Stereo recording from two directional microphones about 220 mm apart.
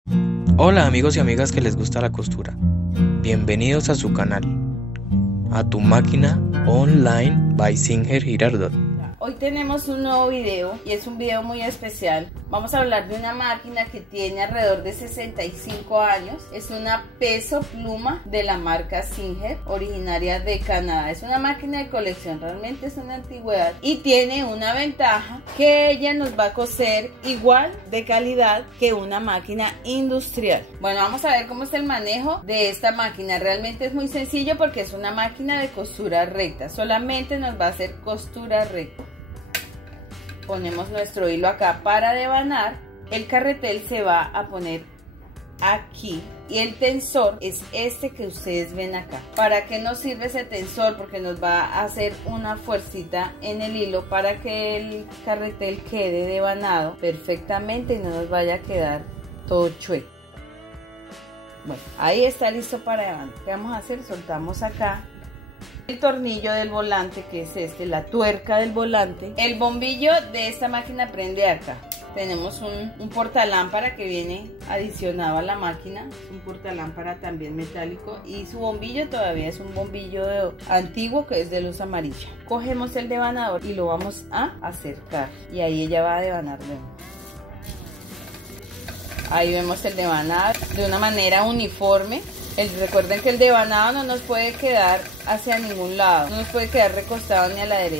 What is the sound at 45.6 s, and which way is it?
A woman's voice, 25° right (ahead or behind).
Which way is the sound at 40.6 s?
20° right (ahead or behind).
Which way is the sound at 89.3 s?
20° right (ahead or behind).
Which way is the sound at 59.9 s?
20° right (ahead or behind).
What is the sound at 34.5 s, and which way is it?
A woman's voice, 25° right (ahead or behind).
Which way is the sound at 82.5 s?
20° right (ahead or behind).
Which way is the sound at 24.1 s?
25° right (ahead or behind).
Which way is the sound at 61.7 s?
30° right (ahead or behind).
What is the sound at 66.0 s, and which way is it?
A woman's voice, 15° right (ahead or behind).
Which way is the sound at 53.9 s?
25° right (ahead or behind).